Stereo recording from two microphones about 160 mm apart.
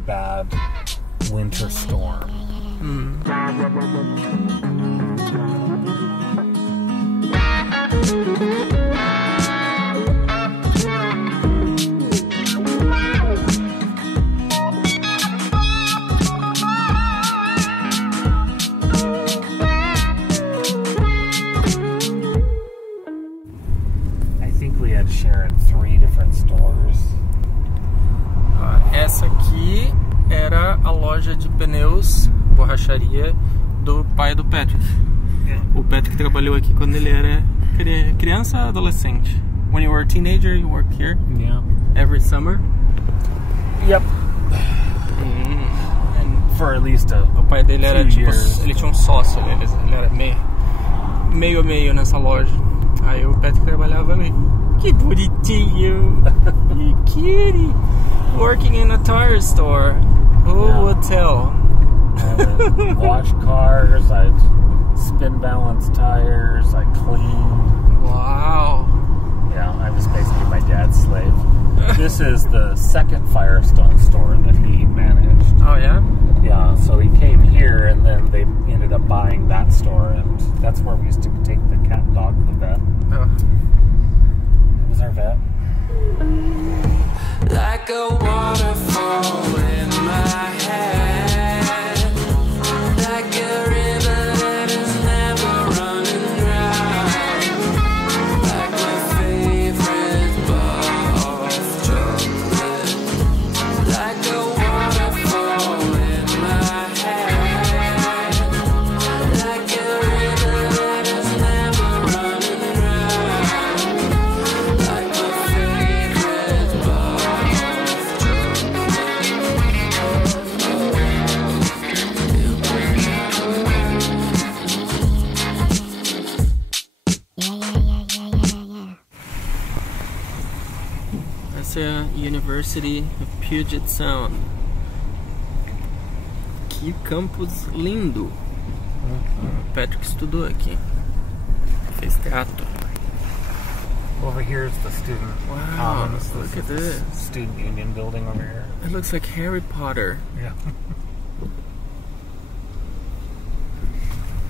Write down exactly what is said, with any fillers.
bad winter storm. Mm. I think we had Sharon three different stores. Essa aqui era a loja de pneus, borracharia do pai do Patrick. Yeah. O Patrick trabalhou aqui quando ele era criança, adolescente. When you were a teenager, you worked here. Yeah. Every summer. Yep. Mm. And for at least a o pai dele era tipo, ele tinha um sócio, ele, ele era meio meio meio nessa loja. Aí o Patrick trabalhava ali. Que bonitinho. You kitty. Working in a tire store. Who yeah. would tell? I would wash cars, I'd spin balance tires, I'd clean. Wow. Yeah, I was basically my dad's slave. This is the second Firestone store that he managed. Oh, yeah? Yeah, so he came here and then they ended up buying that store, and that's where we used to take the cat and dog to the vet. Oh. It was our vet. Like a waterfall in my head, like a river that is never running dry, like my favorite bar of chocolate, like a waterfall in my head, like a river that is never running dry, like my favorite bar. University of Puget Sound. Que campus lindo. O Patrick estudou aqui. Fez teatro. Over here is the student wow, commons. Look at this. Student union building over here. It looks like Harry Potter. Yeah.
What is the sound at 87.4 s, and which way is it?
Music, centre (ahead or behind).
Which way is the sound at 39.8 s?
40° left (ahead or behind).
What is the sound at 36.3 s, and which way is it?
Speech, 10° left (ahead or behind).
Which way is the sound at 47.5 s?
50° right (ahead or behind).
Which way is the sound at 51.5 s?
55° right (ahead or behind).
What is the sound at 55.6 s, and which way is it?
Speech, 55° right (ahead or behind).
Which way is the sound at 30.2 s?
25° left (ahead or behind).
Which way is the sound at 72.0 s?
Centre (ahead or behind).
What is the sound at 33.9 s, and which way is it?
Speech, 5° left (ahead or behind).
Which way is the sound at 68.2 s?
65° right (ahead or behind).